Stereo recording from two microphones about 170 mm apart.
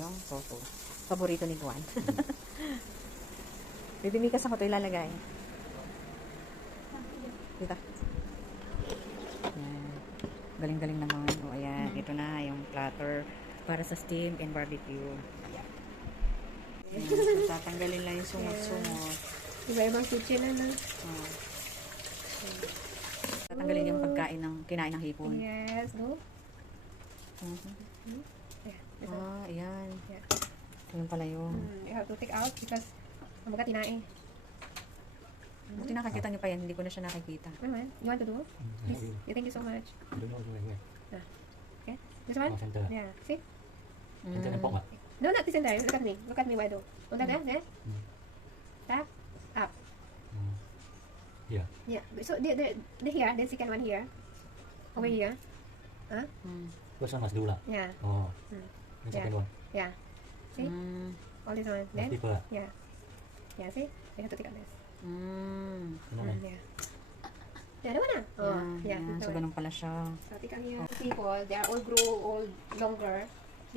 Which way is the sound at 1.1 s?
Centre (ahead or behind).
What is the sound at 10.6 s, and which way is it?
Speech, 10° left (ahead or behind).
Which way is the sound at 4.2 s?
10° left (ahead or behind).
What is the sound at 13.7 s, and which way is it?
Speech, 30° left (ahead or behind).